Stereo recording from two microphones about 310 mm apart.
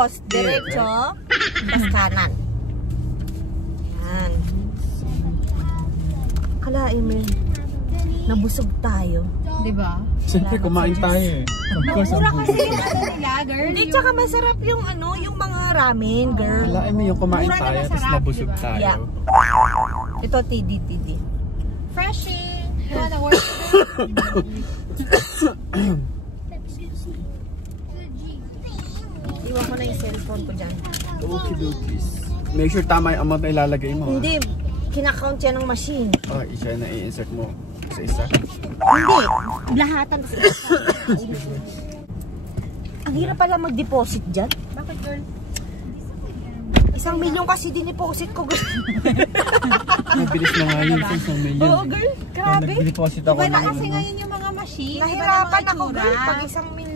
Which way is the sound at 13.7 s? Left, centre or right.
Centre.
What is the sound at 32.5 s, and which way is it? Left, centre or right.
Speech, centre.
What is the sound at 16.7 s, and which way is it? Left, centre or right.
Speech, centre.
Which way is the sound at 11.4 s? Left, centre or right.
Centre.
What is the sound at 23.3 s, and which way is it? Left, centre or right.
Speech, centre.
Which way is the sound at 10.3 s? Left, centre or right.
Centre.